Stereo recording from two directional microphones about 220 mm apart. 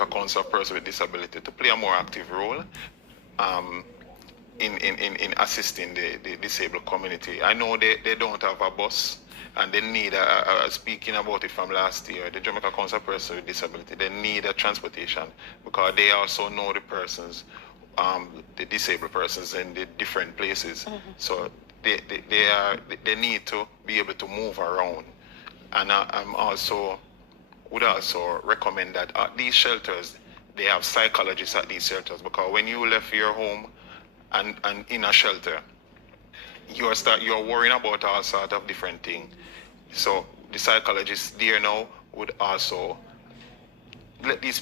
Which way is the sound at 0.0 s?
50° left (ahead or behind).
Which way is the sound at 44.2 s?
45° left (ahead or behind).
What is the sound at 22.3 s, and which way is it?
Speech, 50° left (ahead or behind).